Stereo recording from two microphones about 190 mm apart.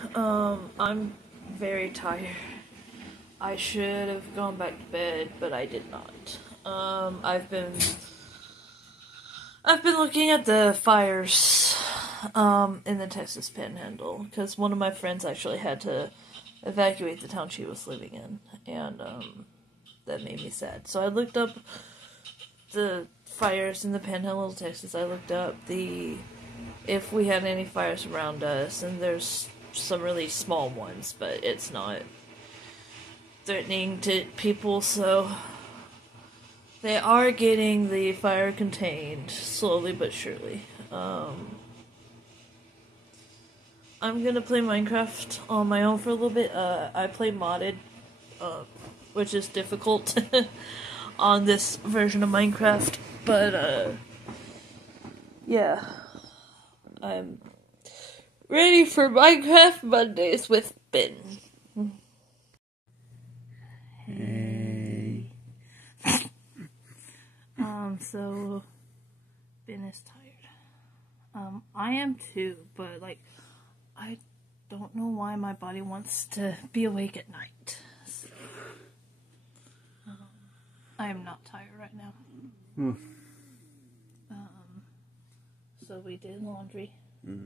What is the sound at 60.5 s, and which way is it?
Speech, 15° right (ahead or behind).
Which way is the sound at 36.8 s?
Centre (ahead or behind).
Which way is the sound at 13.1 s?
Centre (ahead or behind).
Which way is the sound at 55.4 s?
20° right (ahead or behind).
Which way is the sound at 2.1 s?
15° right (ahead or behind).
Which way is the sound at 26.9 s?
Centre (ahead or behind).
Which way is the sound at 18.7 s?
5° right (ahead or behind).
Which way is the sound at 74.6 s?
15° left (ahead or behind).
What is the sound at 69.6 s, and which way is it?
Whispering, 10° left (ahead or behind).